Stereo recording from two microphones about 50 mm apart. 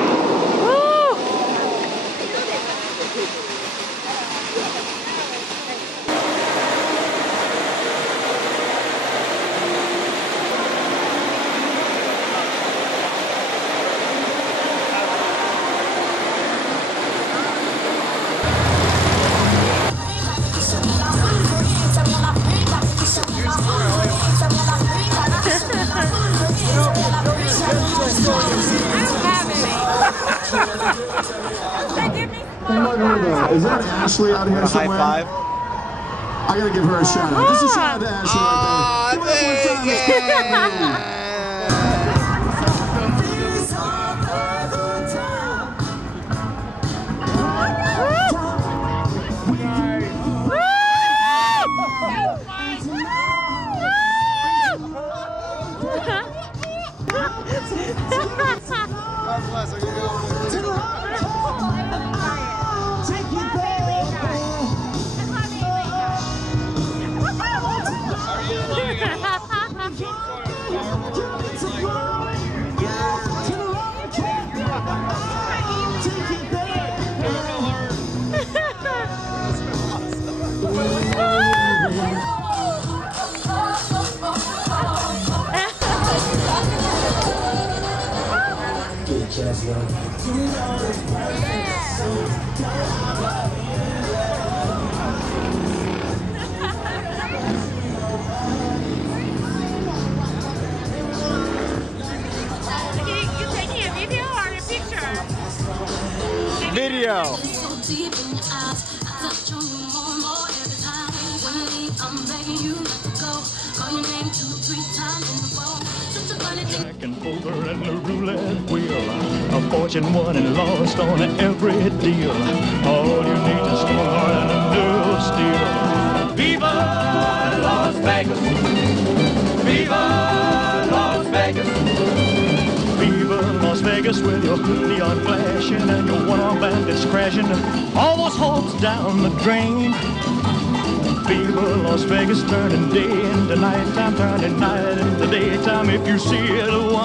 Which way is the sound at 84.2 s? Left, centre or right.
Right.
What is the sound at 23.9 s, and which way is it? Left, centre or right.
Music, right.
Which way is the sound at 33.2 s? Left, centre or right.
Centre.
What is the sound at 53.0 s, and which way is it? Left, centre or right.
Music, right.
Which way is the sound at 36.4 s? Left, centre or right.
Left.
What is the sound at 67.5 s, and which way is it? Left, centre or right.
Music, centre.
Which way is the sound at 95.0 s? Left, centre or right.
Right.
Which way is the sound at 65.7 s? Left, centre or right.
Centre.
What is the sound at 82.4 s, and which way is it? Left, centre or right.
Music, right.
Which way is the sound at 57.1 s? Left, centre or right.
Centre.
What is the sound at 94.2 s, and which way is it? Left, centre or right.
Music, right.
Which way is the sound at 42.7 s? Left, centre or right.
Right.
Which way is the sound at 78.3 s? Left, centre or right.
Centre.